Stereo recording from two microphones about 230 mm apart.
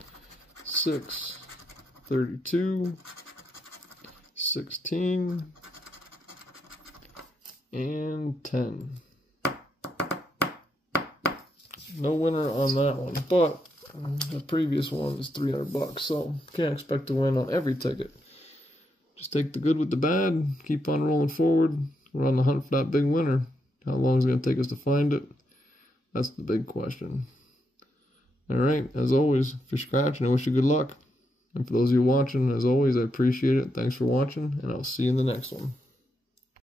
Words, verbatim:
six, thirty-two, sixteen, and ten. No winner on that one, but the previous one is three hundred bucks, so can't expect to win on every ticket. Just take the good with the bad, keep on rolling forward. We're on the hunt for that big winner. How long is it going to take us to find it? That's the big question. Alright, as always, if you're scratching, I wish you good luck. And for those of you watching, as always, I appreciate it. Thanks for watching, and I'll see you in the next one.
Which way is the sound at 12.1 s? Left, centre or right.
Left.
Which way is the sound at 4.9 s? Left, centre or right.
Left.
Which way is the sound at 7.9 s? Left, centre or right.
Left.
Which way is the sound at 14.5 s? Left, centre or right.
Left.